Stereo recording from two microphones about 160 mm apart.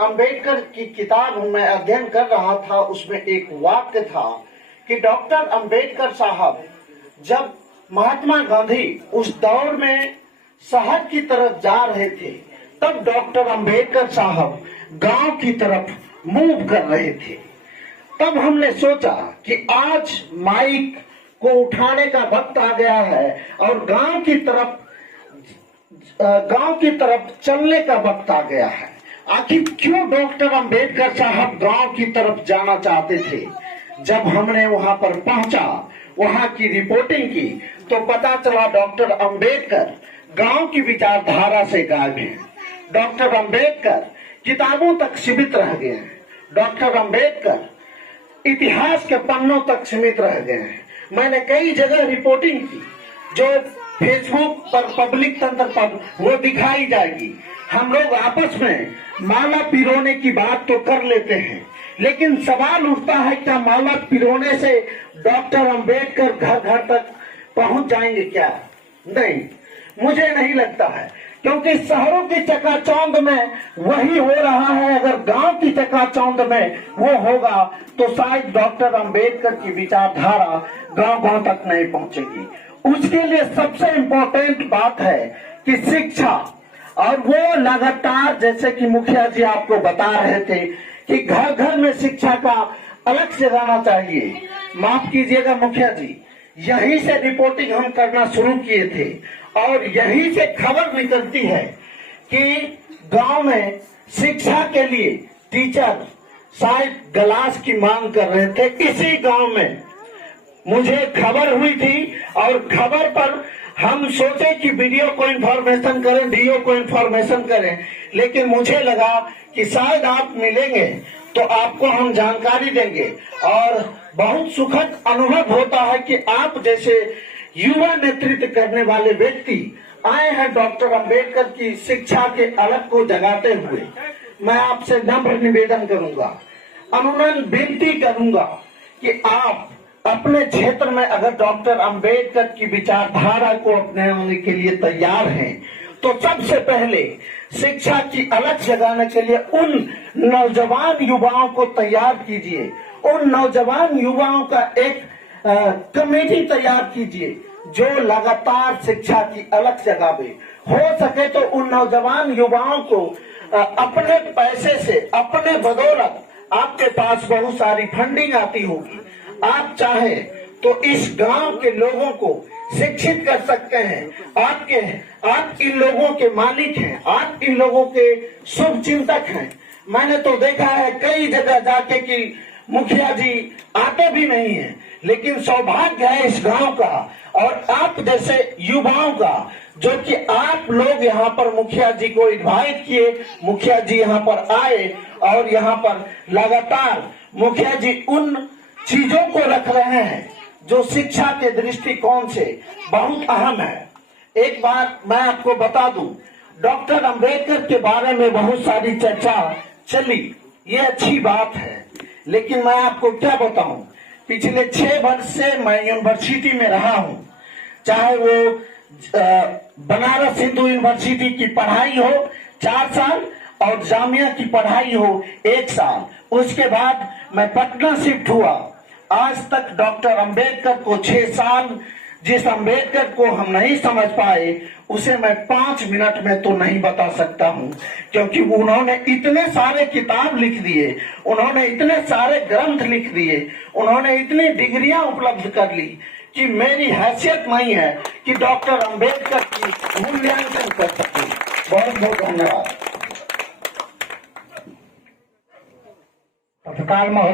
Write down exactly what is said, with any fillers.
अंबेडकर की किताब मैं अध्ययन कर रहा था, उसमें एक वाक्य था कि डॉक्टर अंबेडकर साहब जब महात्मा गांधी उस दौर में शहर की तरफ जा रहे थे, तब डॉक्टर अंबेडकर साहब गांव की तरफ मूव कर रहे थे। तब हमने सोचा कि आज माइक को उठाने का वक्त आ गया है और गांव की तरफ गांव की तरफ चलने का वक्त आ गया है। आखिर क्यों डॉक्टर अंबेडकर साहब गांव की तरफ जाना चाहते थे? जब हमने वहां पर पहुंचा, वहां की रिपोर्टिंग की, तो पता चला डॉक्टर अंबेडकर गांव की विचारधारा से गायब हैं। डॉक्टर अंबेडकर किताबों तक सीमित रह गए हैं। डॉक्टर अंबेडकर इतिहास के पन्नों तक सीमित रह गए हैं। मैंने कई जगह रिपोर्टिंग की, जो फेसबुक पर पब्लिक तंत्र पर वो दिखाई जाएगी। हम लोग आपस में माला पिरोने की बात तो कर लेते हैं, लेकिन सवाल उठता है क्या माला पिरोने से डॉक्टर अंबेडकर घर घर तक पहुंच जाएंगे क्या? नहीं, मुझे नहीं लगता है, क्योंकि शहरों की चकाचौंध में वही हो रहा है। अगर गांव की चकाचौंध में वो होगा तो शायद डॉक्टर अंबेडकर की विचारधारा गांव गांव तक नहीं पहुंचेगी। उसके लिए सबसे इम्पोर्टेंट बात है कि शिक्षा, और वो लगातार, जैसे कि मुखिया जी आपको बता रहे थे कि घर घर में शिक्षा का अलग से जाना चाहिए। माफ कीजिएगा मुखिया जी, यहीं से रिपोर्टिंग हम करना शुरू किए थे और यहीं से खबर निकलती है कि गांव में शिक्षा के लिए टीचर शायद गिलास की मांग कर रहे थे। इसी गांव में मुझे खबर हुई थी और खबर पर हम सोचे कि वीडियो को इन्फॉर्मेशन करें, डीओ को इन्फॉर्मेशन करें, लेकिन मुझे लगा कि शायद आप मिलेंगे तो आपको हम जानकारी देंगे। और बहुत सुखद अनुभव होता है कि आप जैसे युवा नेतृत्व करने वाले व्यक्ति आए हैं डॉक्टर अंबेडकर की शिक्षा के अलग को जगाते हुए। मैं आपसे नम्र निवेदन करूंगा, अनुनय विनती करूंगा कि आप अपने क्षेत्र में अगर डॉक्टर अंबेडकर की विचारधारा को अपनाने के लिए तैयार हैं, तो सबसे पहले शिक्षा की अलग जगाने के लिए उन नौजवान युवाओं को तैयार कीजिए। उन नौजवान युवाओं का एक कमेटी तैयार कीजिए जो लगातार शिक्षा की अलग जगावे। हो सके तो उन नौजवान युवाओं को आ, अपने पैसे से, अपने बदौलत, आपके पास बहुत सारी फंडिंग आती होगी, आप चाहे तो इस गांव के लोगों को शिक्षित कर सकते हैं। आपके आप इन लोगों के मालिक हैं, आप इन लोगों के शुभ चिंतक हैं। मैंने तो देखा है कई जगह जाके कि मुखिया जी आते भी नहीं हैं, लेकिन सौभाग्य है इस गांव का और आप जैसे युवाओं का, जो कि आप लोग यहाँ पर मुखिया जी को इनवाइट किए, मुखिया जी यहाँ पर आए और यहाँ पर लगातार मुखिया जी उन चीजों को रख रहे हैं जो शिक्षा के दृष्टिकोण से बहुत अहम है। एक बार मैं आपको बता दूं, डॉक्टर अंबेडकर के बारे में बहुत सारी चर्चा चली, ये अच्छी बात है, लेकिन मैं आपको क्या बताऊं, पिछले छह वर्ष से मैं यूनिवर्सिटी में रहा हूं, चाहे वो बनारस हिंदू यूनिवर्सिटी की पढ़ाई हो चार साल और जामिया की पढ़ाई हो एक साल, उसके बाद मैं पटना शिफ्ट हुआ। आज तक डॉक्टर अंबेडकर को छह साल, जिस अंबेडकर को हम नहीं समझ पाए, उसे मैं पांच मिनट में तो नहीं बता सकता हूं, क्योंकि उन्होंने इतने सारे किताब लिख दिए, उन्होंने इतने सारे ग्रंथ लिख दिए, उन्होंने इतनी डिग्रियां उपलब्ध कर ली कि मेरी हैसियत नहीं है कि डॉक्टर अंबेडकर की मूल्यांकन कर सकूं। बहुत बहुत धन्यवाद।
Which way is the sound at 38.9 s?
85° right.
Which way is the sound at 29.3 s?
90° right.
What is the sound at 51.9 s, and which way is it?
A man's voice, 65° right (ahead or behind).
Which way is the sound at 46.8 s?
85° right.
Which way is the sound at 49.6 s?
75° right (ahead or behind).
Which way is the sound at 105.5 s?
55° right (ahead or behind).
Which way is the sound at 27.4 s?
65° right (ahead or behind).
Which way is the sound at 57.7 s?
90° right.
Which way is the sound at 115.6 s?
55° right (ahead or behind).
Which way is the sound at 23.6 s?
90° right.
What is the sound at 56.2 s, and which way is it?
A man's voice, 70° right (ahead or behind).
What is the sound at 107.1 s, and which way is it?
Speech, 50° right (ahead or behind).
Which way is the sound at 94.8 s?
80° right.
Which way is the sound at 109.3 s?
50° right (ahead or behind).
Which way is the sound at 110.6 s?
40° right (ahead or behind).